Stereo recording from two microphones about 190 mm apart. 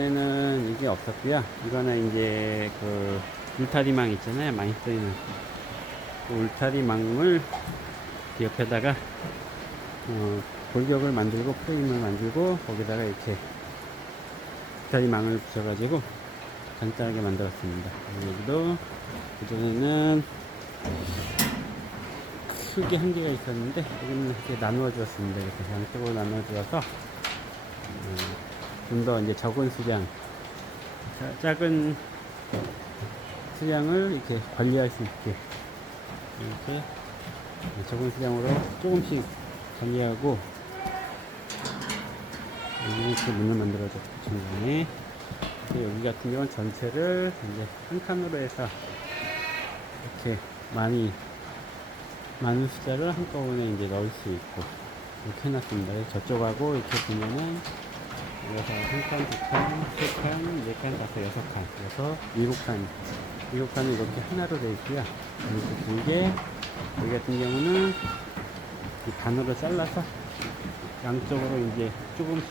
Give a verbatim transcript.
는 이게 없었고요. 이거는 이제 그 울타리망 있잖아요. 많이 쓰이는 그 울타리망을 옆에다가 어, 골격을 만들고 프레임을 만들고 거기다가 이렇게 울타리망을 붙여가지고 간단하게 만들었습니다. 여기도 그전에는 크게 한 개가 있었는데 여기는 이렇게 나누어 주었습니다. 이렇게 양쪽으로 나누어 주어서 음, 좀 더 이제 적은 수량, 자, 작은 수량을 이렇게 관리할 수 있게 이렇게 적은 수량으로 조금씩 관리하고 이렇게 문을 만들어줬고 중간에 여기 같은 경우는 전체를 이제 한 칸으로 해서 이렇게 많이 많은 숫자를 한꺼번에 이제 넣을 수 있고 이렇게 해놨습니다. 저쪽하고 이렇게 보면은 여기서 한 칸, 두 칸, 세 칸, 네 칸, 다섯, 여섯 칸, 그래서 일곱 칸, 일곱 칸은 이렇게 하나로 되어 있고요. 이렇게 두 개, 여기 같은 경우는 이 반으로 잘라서 양쪽으로 이제 조금씩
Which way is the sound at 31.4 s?
10° left (ahead or behind).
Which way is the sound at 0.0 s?
20° left (ahead or behind).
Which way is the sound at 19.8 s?
25° left (ahead or behind).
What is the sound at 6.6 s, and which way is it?
Speech, 15° left (ahead or behind).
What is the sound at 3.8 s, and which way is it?
Speech, 5° left (ahead or behind).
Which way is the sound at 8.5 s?
Centre (ahead or behind).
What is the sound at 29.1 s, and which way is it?
Speech, 20° left (ahead or behind).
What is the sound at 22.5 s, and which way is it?
Speech, 25° left (ahead or behind).